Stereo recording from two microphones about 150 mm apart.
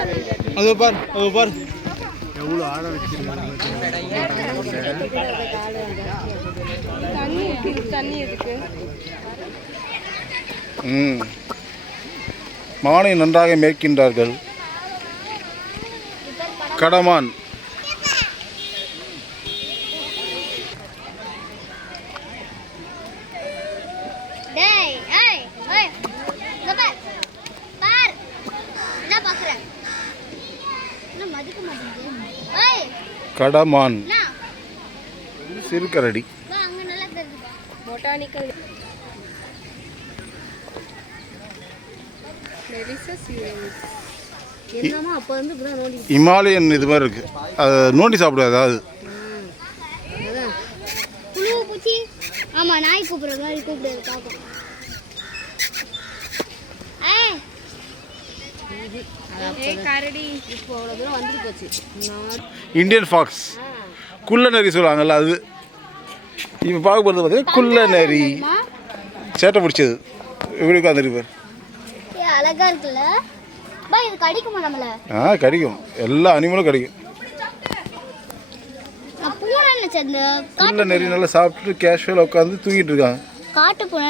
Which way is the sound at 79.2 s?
50° left (ahead or behind).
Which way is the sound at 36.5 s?
90° left.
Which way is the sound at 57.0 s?
40° right (ahead or behind).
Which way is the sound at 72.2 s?
90° left.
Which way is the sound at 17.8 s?
45° right (ahead or behind).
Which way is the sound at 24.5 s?
50° right (ahead or behind).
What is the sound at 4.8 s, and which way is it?
Speech, 65° right (ahead or behind).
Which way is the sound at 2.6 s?
20° right (ahead or behind).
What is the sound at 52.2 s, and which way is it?
Speech, 60° right (ahead or behind).